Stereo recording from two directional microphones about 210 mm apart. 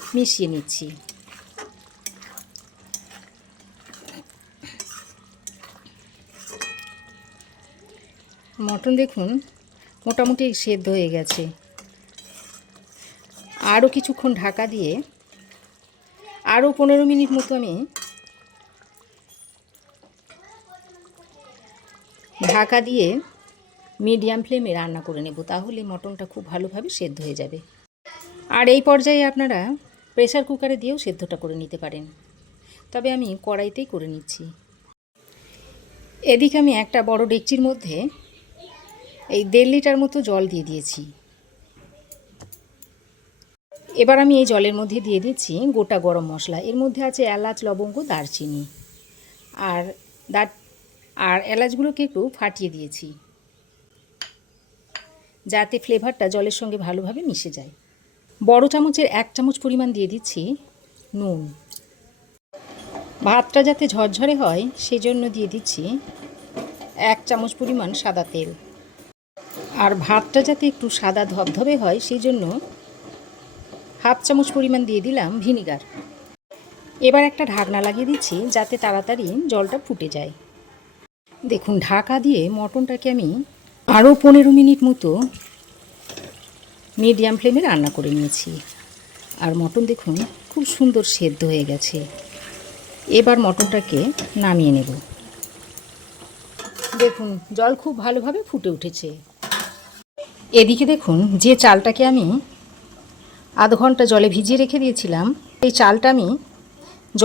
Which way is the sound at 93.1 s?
35° left (ahead or behind).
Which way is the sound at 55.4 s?
45° left (ahead or behind).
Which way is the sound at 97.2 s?
15° left (ahead or behind).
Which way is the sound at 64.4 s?
30° left (ahead or behind).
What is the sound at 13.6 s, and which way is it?
Speech, 35° left (ahead or behind).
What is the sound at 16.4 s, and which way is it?
Speech, 40° left (ahead or behind).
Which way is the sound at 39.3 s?
35° left (ahead or behind).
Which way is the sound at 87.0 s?
35° left (ahead or behind).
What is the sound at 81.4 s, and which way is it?
Speech, 35° left (ahead or behind).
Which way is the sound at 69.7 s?
40° left (ahead or behind).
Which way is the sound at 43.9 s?
35° left (ahead or behind).